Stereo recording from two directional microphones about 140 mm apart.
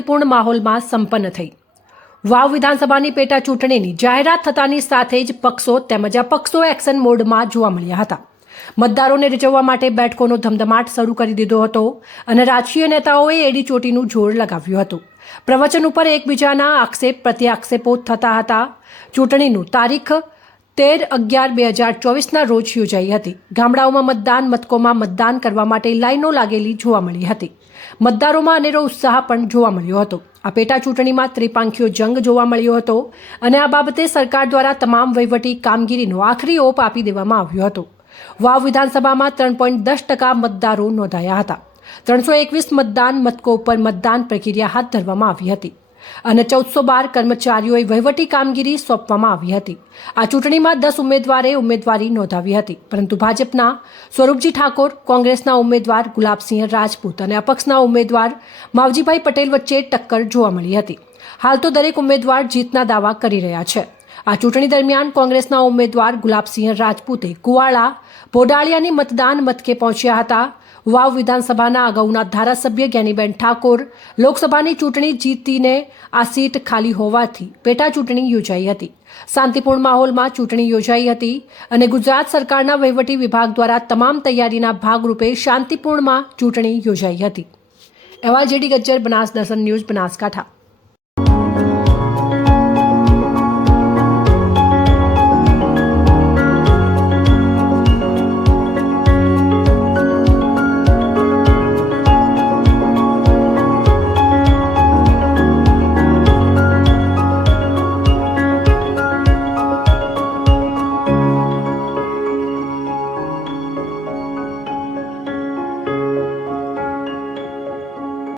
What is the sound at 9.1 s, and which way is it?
A woman's voice, 15° left (ahead or behind).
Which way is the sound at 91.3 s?
Centre (ahead or behind).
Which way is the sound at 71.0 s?
20° left (ahead or behind).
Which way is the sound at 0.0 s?
Centre (ahead or behind).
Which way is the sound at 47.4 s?
25° left (ahead or behind).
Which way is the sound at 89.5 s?
5° left (ahead or behind).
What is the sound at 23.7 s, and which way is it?
Speech, 20° left (ahead or behind).